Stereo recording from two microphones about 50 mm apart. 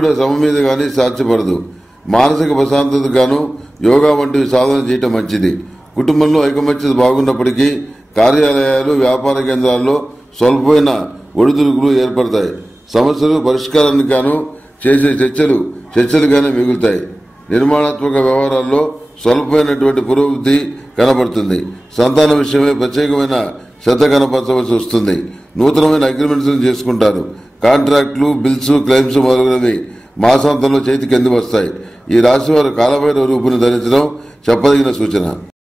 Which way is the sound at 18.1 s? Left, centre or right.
Centre.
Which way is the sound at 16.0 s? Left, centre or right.
Centre.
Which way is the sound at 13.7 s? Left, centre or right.
Centre.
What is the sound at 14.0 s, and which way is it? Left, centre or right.
A man's voice, left.